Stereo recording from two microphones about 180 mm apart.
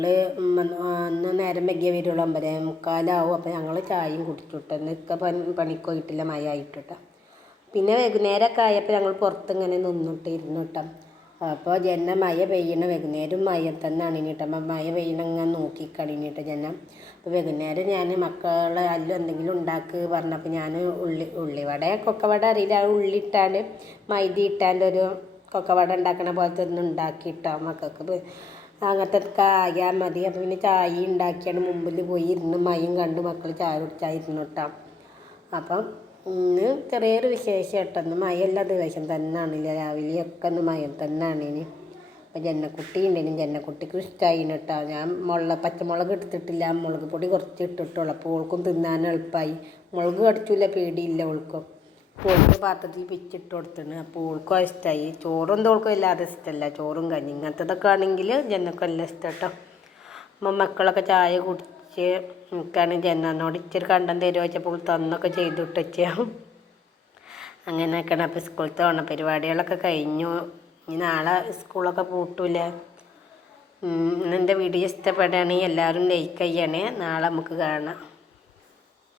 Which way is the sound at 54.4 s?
10° left (ahead or behind).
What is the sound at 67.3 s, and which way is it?
A woman's voice, 5° right (ahead or behind).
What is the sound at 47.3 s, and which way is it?
A woman's voice, 20° right (ahead or behind).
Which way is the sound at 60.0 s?
5° right (ahead or behind).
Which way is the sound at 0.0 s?
20° right (ahead or behind).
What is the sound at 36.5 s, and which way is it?
A woman's voice, 20° right (ahead or behind).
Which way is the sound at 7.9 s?
15° right (ahead or behind).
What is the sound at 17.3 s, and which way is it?
A woman's voice, 20° right (ahead or behind).